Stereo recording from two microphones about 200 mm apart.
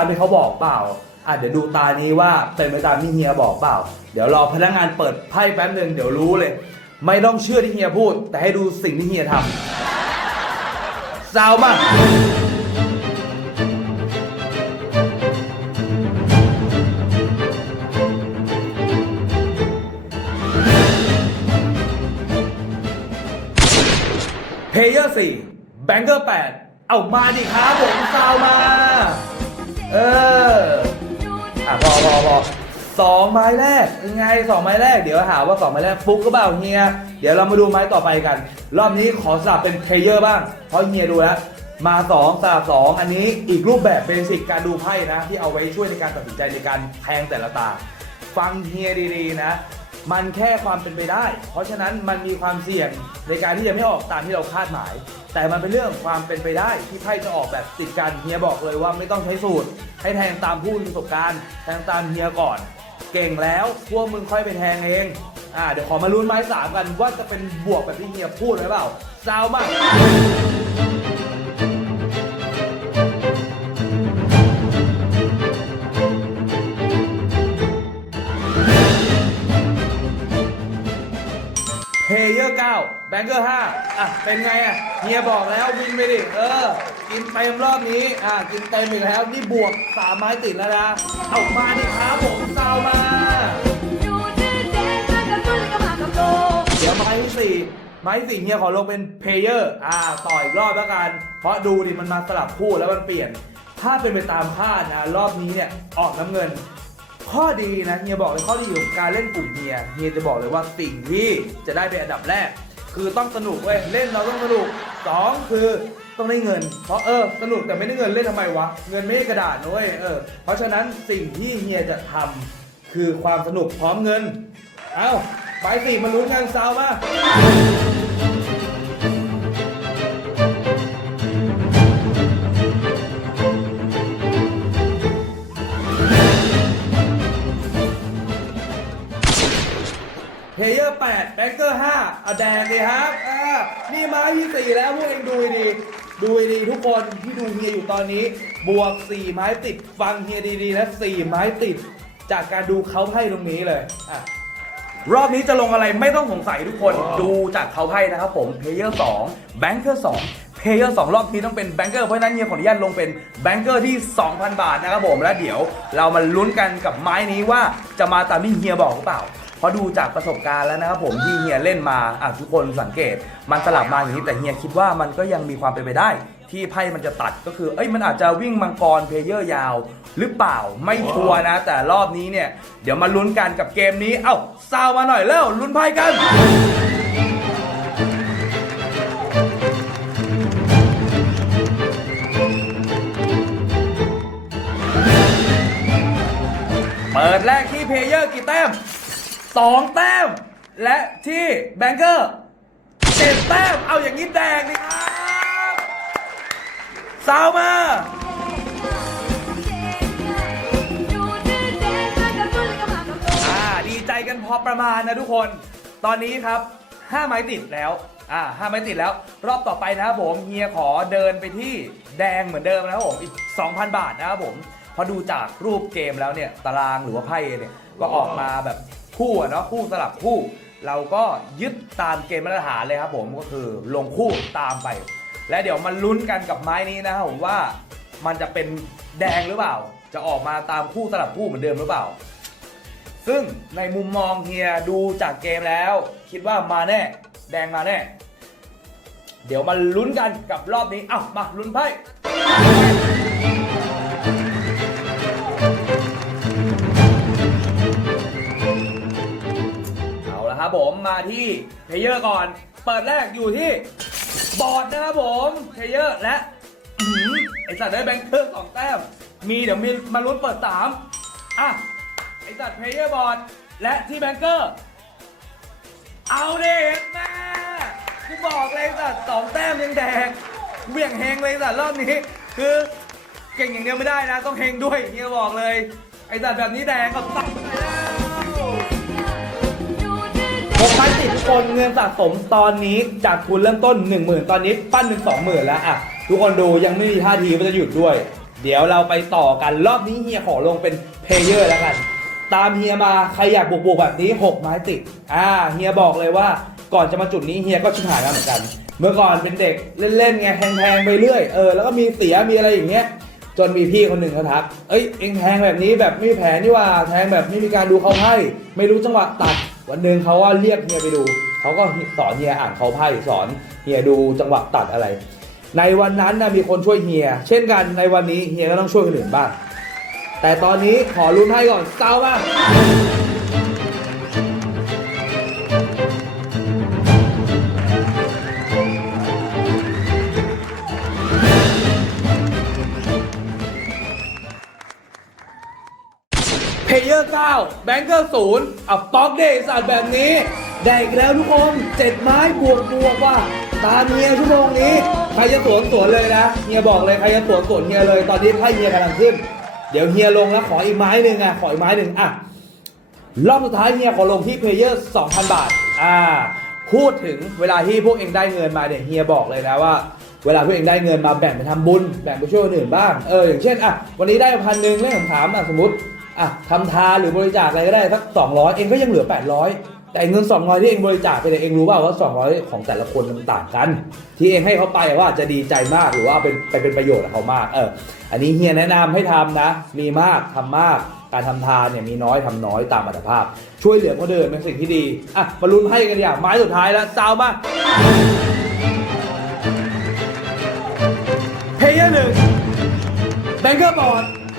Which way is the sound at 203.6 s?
Centre (ahead or behind).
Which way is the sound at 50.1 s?
25° right (ahead or behind).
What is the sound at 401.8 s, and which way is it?
Music, 15° right (ahead or behind).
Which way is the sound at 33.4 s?
20° right (ahead or behind).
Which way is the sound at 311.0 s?
40° right (ahead or behind).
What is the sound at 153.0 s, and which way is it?
Speech, 40° right (ahead or behind).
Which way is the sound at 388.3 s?
40° right (ahead or behind).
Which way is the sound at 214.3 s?
Centre (ahead or behind).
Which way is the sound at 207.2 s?
Centre (ahead or behind).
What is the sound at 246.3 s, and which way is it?
Speech, 15° left (ahead or behind).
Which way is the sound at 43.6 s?
20° right (ahead or behind).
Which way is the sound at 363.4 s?
40° right (ahead or behind).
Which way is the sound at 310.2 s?
15° right (ahead or behind).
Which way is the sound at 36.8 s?
15° right (ahead or behind).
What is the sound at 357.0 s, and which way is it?
Speech, 40° right (ahead or behind).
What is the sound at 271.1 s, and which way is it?
Music, centre (ahead or behind).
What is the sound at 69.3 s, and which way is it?
Speech, 15° right (ahead or behind).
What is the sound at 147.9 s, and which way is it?
Speech, 15° right (ahead or behind).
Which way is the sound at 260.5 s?
15° left (ahead or behind).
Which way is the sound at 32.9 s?
40° right (ahead or behind).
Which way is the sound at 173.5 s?
Centre (ahead or behind).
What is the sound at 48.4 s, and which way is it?
Speech, 20° right (ahead or behind).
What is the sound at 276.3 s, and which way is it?
Speech, 15° left (ahead or behind).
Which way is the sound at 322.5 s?
35° right (ahead or behind).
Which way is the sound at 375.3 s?
40° right (ahead or behind).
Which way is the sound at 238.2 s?
Centre (ahead or behind).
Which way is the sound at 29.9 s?
15° right (ahead or behind).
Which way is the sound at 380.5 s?
40° right (ahead or behind).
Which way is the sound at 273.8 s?
25° left (ahead or behind).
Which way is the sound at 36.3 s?
35° right (ahead or behind).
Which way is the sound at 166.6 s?
Centre (ahead or behind).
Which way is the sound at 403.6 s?
35° right (ahead or behind).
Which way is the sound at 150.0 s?
15° right (ahead or behind).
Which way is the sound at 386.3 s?
45° right (ahead or behind).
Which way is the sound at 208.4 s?
Centre (ahead or behind).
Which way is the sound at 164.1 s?
Centre (ahead or behind).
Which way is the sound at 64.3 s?
15° right (ahead or behind).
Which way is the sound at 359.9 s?
40° right (ahead or behind).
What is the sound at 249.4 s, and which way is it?
Speech, 20° left (ahead or behind).